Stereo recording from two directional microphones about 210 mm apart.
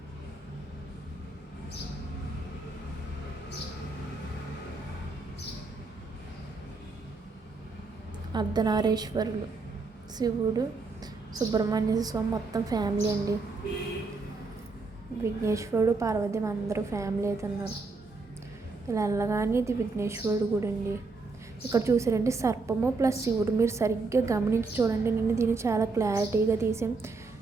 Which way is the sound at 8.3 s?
20° right (ahead or behind).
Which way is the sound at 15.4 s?
15° right (ahead or behind).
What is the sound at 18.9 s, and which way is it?
A woman's voice, 15° right (ahead or behind).